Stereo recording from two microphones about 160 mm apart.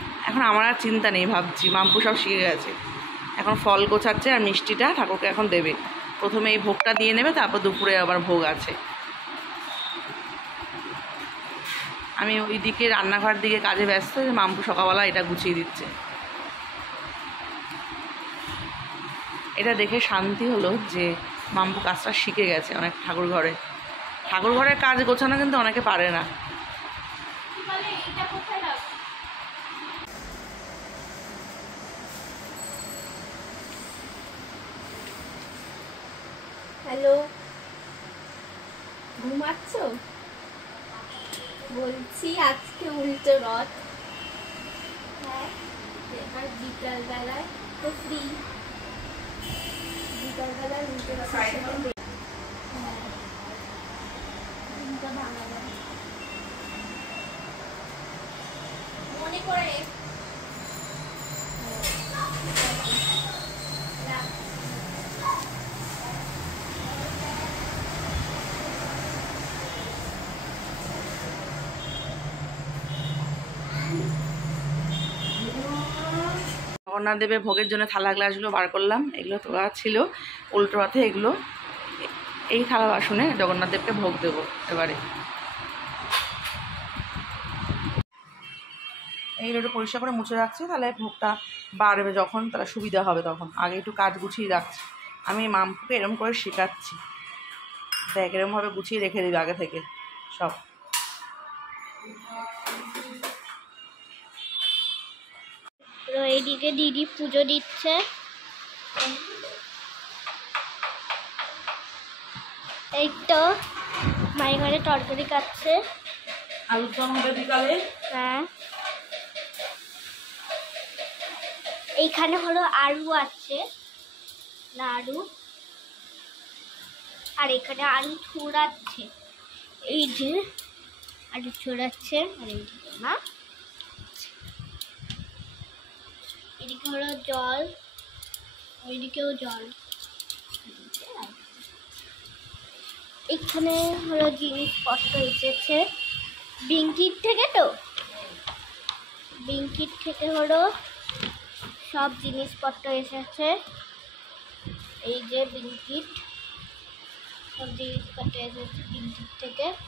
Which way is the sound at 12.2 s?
Centre (ahead or behind).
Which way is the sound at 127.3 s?
10° left (ahead or behind).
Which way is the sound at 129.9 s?
Centre (ahead or behind).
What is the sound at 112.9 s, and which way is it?
A child's voice, 15° left (ahead or behind).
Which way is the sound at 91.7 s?
Centre (ahead or behind).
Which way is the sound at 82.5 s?
5° left (ahead or behind).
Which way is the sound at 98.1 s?
Centre (ahead or behind).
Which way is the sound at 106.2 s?
5° left (ahead or behind).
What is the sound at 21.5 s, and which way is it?
Speech, centre (ahead or behind).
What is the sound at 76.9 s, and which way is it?
Speech, centre (ahead or behind).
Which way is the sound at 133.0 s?
15° left (ahead or behind).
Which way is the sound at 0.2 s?
5° left (ahead or behind).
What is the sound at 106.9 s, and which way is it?
Speech, 5° left (ahead or behind).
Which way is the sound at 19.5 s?
Centre (ahead or behind).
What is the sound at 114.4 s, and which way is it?
A woman's voice, 5° left (ahead or behind).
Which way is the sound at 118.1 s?
5° left (ahead or behind).